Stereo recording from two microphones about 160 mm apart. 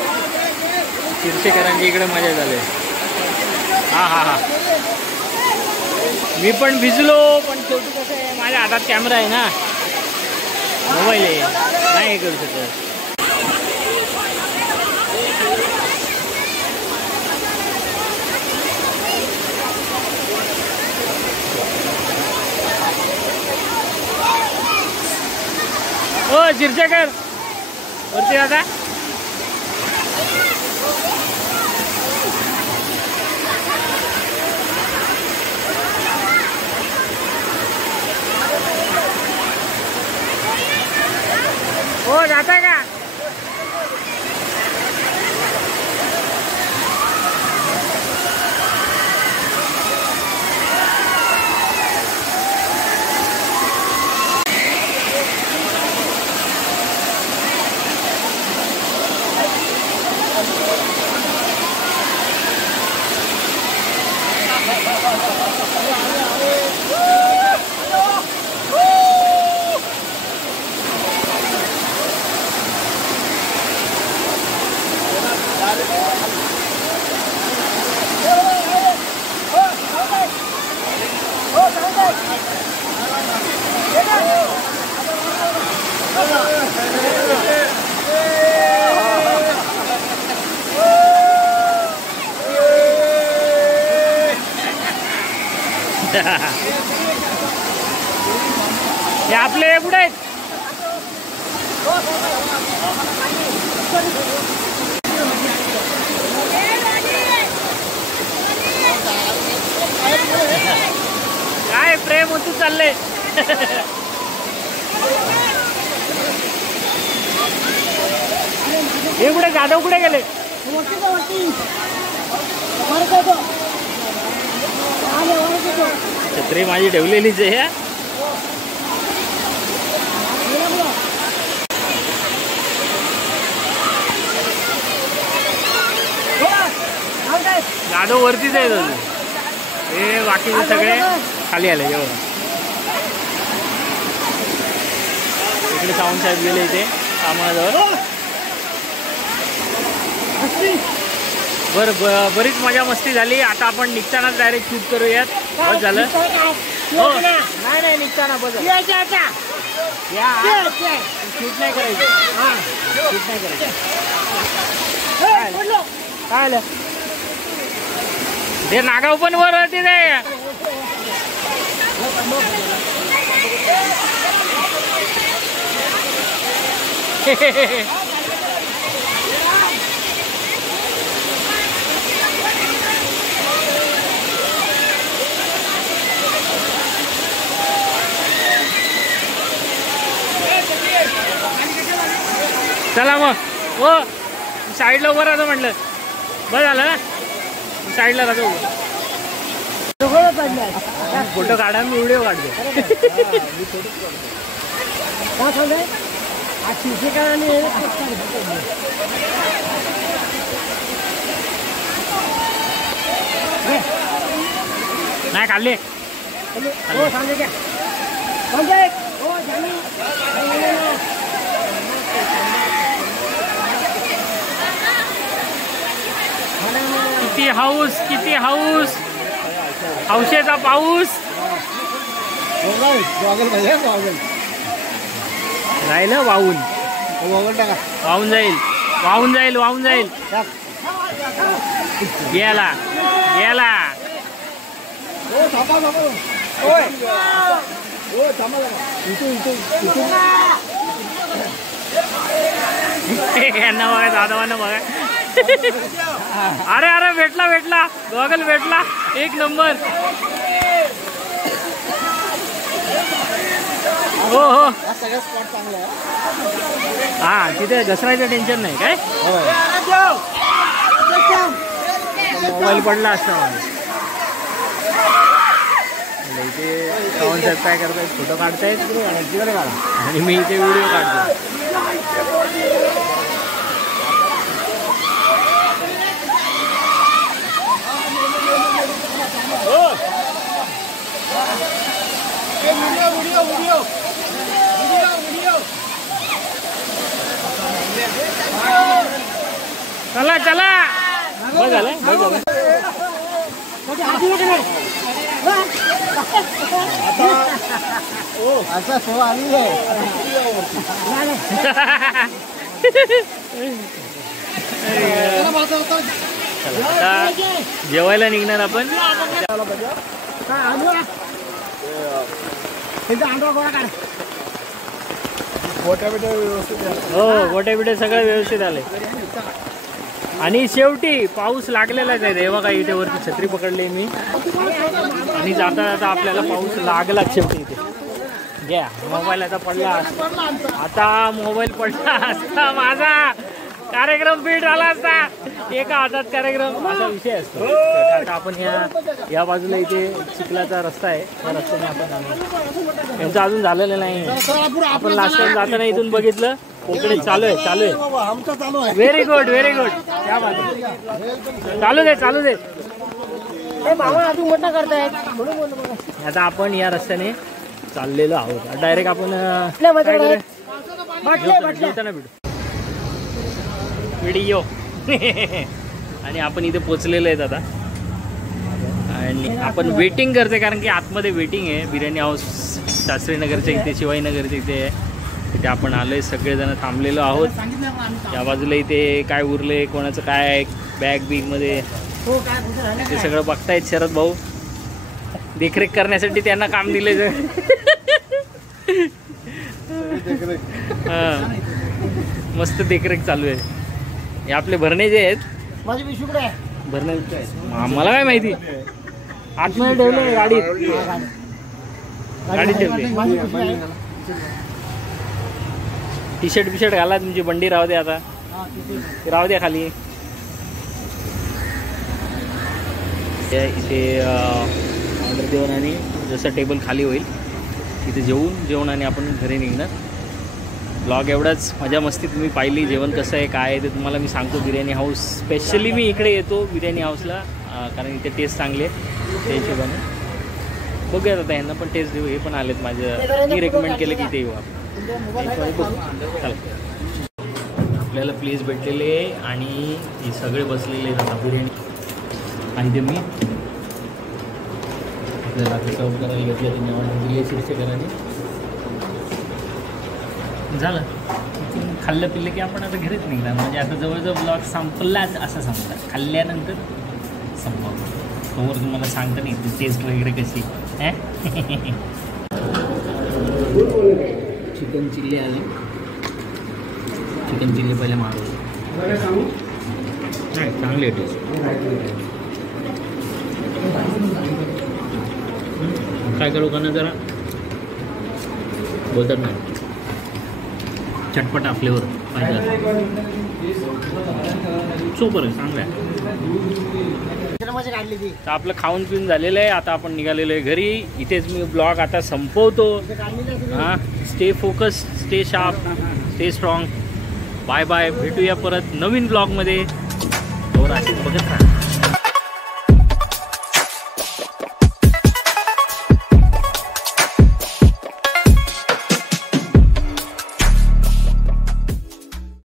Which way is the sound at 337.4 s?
10° right (ahead or behind).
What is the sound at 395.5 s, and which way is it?
Speech, 10° right (ahead or behind).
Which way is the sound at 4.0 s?
Centre (ahead or behind).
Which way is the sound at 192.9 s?
Centre (ahead or behind).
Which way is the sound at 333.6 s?
20° left (ahead or behind).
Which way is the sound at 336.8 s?
15° left (ahead or behind).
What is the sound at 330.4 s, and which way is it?
Speech, 10° left (ahead or behind).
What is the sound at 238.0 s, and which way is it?
Speech, centre (ahead or behind).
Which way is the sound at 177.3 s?
Centre (ahead or behind).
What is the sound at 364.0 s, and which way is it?
Speech, 15° left (ahead or behind).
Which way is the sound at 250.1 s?
75° right (ahead or behind).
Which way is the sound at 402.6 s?
Centre (ahead or behind).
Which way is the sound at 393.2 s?
Centre (ahead or behind).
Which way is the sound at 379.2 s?
Centre (ahead or behind).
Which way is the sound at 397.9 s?
Centre (ahead or behind).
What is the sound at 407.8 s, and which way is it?
Speech, centre (ahead or behind).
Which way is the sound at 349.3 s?
20° right (ahead or behind).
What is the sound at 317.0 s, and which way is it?
Speech, centre (ahead or behind).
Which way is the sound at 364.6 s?
Centre (ahead or behind).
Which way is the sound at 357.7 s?
15° left (ahead or behind).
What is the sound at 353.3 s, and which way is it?
Speech, 5° left (ahead or behind).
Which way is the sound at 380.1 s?
Centre (ahead or behind).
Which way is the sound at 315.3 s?
40° right (ahead or behind).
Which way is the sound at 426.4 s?
Centre (ahead or behind).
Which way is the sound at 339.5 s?
15° left (ahead or behind).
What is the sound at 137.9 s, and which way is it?
Speech, centre (ahead or behind).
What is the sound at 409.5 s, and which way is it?
Speech, 15° right (ahead or behind).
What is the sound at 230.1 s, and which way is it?
Speech, 5° left (ahead or behind).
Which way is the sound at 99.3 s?
Centre (ahead or behind).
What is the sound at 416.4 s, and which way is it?
Speech, 5° right (ahead or behind).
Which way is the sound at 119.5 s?
5° right (ahead or behind).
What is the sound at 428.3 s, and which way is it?
Speech, centre (ahead or behind).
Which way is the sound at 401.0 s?
Centre (ahead or behind).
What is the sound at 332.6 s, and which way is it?
Speech, 10° left (ahead or behind).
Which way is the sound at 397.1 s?
15° right (ahead or behind).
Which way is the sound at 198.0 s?
Centre (ahead or behind).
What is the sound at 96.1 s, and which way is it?
Speech, 5° right (ahead or behind).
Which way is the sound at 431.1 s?
Centre (ahead or behind).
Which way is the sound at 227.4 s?
Centre (ahead or behind).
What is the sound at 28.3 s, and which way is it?
Speech, centre (ahead or behind).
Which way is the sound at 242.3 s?
5° right (ahead or behind).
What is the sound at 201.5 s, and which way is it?
Speech, 15° left (ahead or behind).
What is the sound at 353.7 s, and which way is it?
Speech, 25° left (ahead or behind).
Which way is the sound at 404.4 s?
Centre (ahead or behind).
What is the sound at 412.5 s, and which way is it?
Speech, centre (ahead or behind).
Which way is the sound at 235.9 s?
20° right (ahead or behind).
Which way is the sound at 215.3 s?
5° right (ahead or behind).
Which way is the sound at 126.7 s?
Centre (ahead or behind).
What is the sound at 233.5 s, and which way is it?
Speech, 85° right.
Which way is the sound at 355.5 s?
10° left (ahead or behind).